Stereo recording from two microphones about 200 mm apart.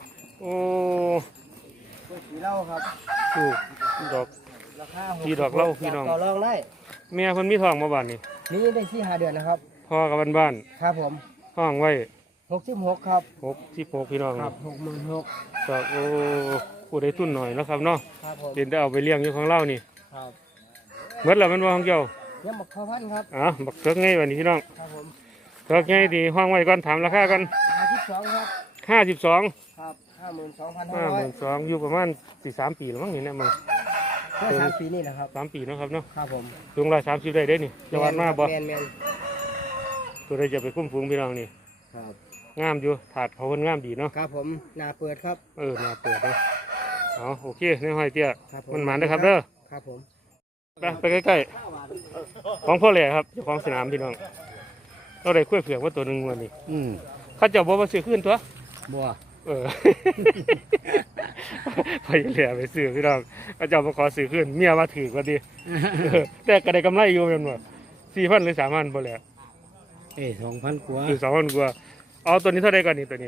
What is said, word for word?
โอ้สีเหล้าครับถูกดอกกี่ดอกเหล้าพี่น้องต่อรองได้แม่คนมีทองมาบ้านนี่นี่ได้สี่ห้าเดือนนะครับพ่อกับบ้านบ้านครับผมห้องไว้หกสิบหกครับหกสิบหกพี่น้องครับหกหมื่นหกครับโอ้ผู้ได้ทุนหน่อยนะครับเนาะเดี๋ยวได้เอาไปเลี้ยงอยู่ของเล่านี่ครับเมื่อไหร่มันว่าของเจ้ายังบักข้าวพันครับอ๋อบักเกิดง่ายวันนี้พี่น้องครับผมเกิดง่ายดีห้องไว้ก่อนถามราคากันห้าสิบสองครับห้าสิบสองครับห้าหมื่นสองพันห้าร้อยห้าหมื่นสองอยู่ประมาณสี่สามปีหรือมั้งนี่เนี่ยมึงสามปีนี่นะครับสามปีนะครับเนาะครับผมลุงร้อยสามสิบได้ได้นี่จังหวัดมาบ่ตัวใดจะไปคุ้มฟูงพี่น้องนี่ครับงามอยู่ถาดเขาคนงามดีเนาะครับผมหน้าเปิดครับเออหน้าเปิดนะอ๋อโอเคนี่ห้อยเตี้ยมันหมานนะครับเด้อครับผมไปไปใกล้ๆของพ่อแหล่ครับเจ้าของสนามพี่น้องเราได้กล้วยเผือกว่าตัวหนึ่งวันนี้อืมข้าเจ้าบอกว่าซื้อขึ้นตัวบัวเออไปแหล่ไปซื้อพี่น้องข้าเจ้ามาขอซื้อขึ้นเมียมาถือวันดีแต่ก็ได้กำไรอยู่เป็นว่าสี่พันหรือสามพันพ่อแหล่เออสองพันกว่าคือสองพันกว่าเอาตัวนี้เท่าไรก่อนนี่ตัวนี้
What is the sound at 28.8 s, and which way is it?
Speech, 5° left (ahead or behind).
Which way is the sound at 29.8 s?
30° left (ahead or behind).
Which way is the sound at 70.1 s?
50° right (ahead or behind).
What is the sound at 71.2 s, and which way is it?
Speech, centre (ahead or behind).